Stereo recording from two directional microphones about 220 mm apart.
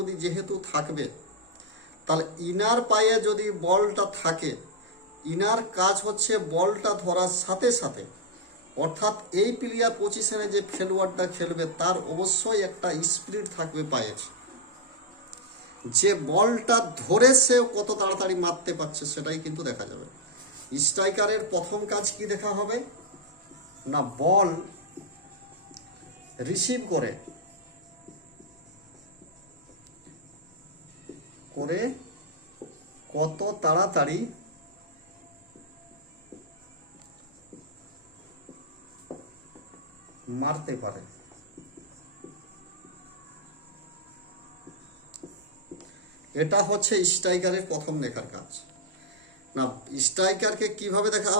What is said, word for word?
যদি যেহেতু থাকবে, তাহলে ইনার পায়ে যদি বলটা থাকে, ইনার কাজ হচ্ছে বলটা ধরার সাথে সাথে, অর্থাৎ এই প্লেয়ার পজিশনে যে খেলোয়াড়টা খেলবে তার অবশ্যই একটা স্পিড থাকবে পায়ের, যে বলটা ধরে সে কত তাড়াতাড়ি মারতে পারছে সেটাই কিন্তু দেখা যাবে। স্ট্রাইকারের প্রথম কাজ কি দেখা হবে না, বল রিসিভ করে করে কত তাড়াতাড়ি মারতে পারে। এটা হচ্ছে স্ট্রাইকারের প্রথম দেখার কাজ। না স্ট্রাইকারকে কিভাবে দেখা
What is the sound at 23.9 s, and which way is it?
Speech, 50° right (ahead or behind).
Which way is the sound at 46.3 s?
55° right (ahead or behind).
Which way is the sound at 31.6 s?
50° right (ahead or behind).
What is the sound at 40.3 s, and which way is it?
Speech, 55° right (ahead or behind).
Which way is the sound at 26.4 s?
50° right (ahead or behind).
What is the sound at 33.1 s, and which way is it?
Speech, 45° right (ahead or behind).